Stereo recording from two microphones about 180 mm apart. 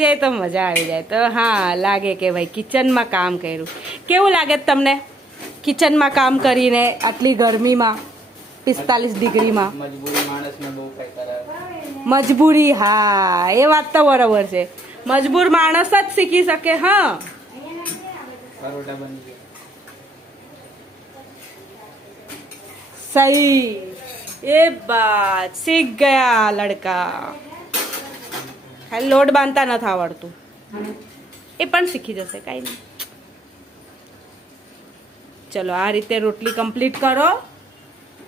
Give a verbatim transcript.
જાય તો મજા આવી જાય. તો હા લાગે કે ભાઈ કિચનમાં કામ કર્યું. કેવું લાગે તમને કિચનમાં કામ કરીને આટલી ગરમીમાં પિસ્તાલીસ ડિગ્રીમાં? મજબૂરી માણસને બહુ કઈ કરે. મજબૂરી, હા એ વાત તો બરાબર છે. મજબૂર માણસ જ શીખી શકે. હા પરોઠા બની ગયા. સહી એ બાત શીખ ગયા લડકા. ખાલી લોટ બાંધતા નથી આવડતું, એ પણ શીખી જશે, કાંઈ નહીં. ચલો આ રીતે રોટલી કમ્પ્લીટ કરો.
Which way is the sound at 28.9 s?
Centre (ahead or behind).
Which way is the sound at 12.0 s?
15° right (ahead or behind).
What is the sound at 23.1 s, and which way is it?
A woman's voice, 15° right (ahead or behind).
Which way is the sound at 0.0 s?
5° right (ahead or behind).